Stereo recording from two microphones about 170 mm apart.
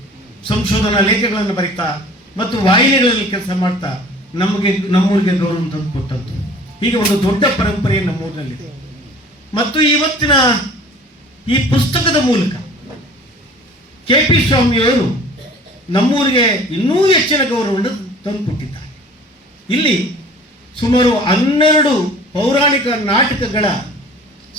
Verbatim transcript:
ಸಂಶೋಧನಾ ಲೇಖಗಳನ್ನು ಬರೀತಾ ಮತ್ತು ವಾಹಿನಿಗಳಲ್ಲಿ ಕೆಲಸ ಮಾಡ್ತಾ ನಮಗೆ ನಮ್ಮೂರಿಗೆ ಗೌರವ ತಂದು ಕೊಟ್ಟಂತು. ಹೀಗೆ ಒಂದು ದೊಡ್ಡ ಪರಂಪರೆ ನಮ್ಮೂರಿನಲ್ಲಿದೆ. ಮತ್ತು ಇವತ್ತಿನ ಈ ಪುಸ್ತಕದ ಮೂಲಕ ಕೆ ಪಿ ಸ್ವಾಮಿಯವರು ನಮ್ಮೂರಿಗೆ ಇನ್ನೂ ಹೆಚ್ಚಿನ ಗೌರವವನ್ನು ತಂದುಕೊಟ್ಟಿದ್ದಾರೆ. ಇಲ್ಲಿ ಸುಮಾರು ಹನ್ನೆರಡು ಪೌರಾಣಿಕ ನಾಟಕಗಳ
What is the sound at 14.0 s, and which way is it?
A man's voice, 30° left (ahead or behind).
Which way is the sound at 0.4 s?
25° left (ahead or behind).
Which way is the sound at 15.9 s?
30° left (ahead or behind).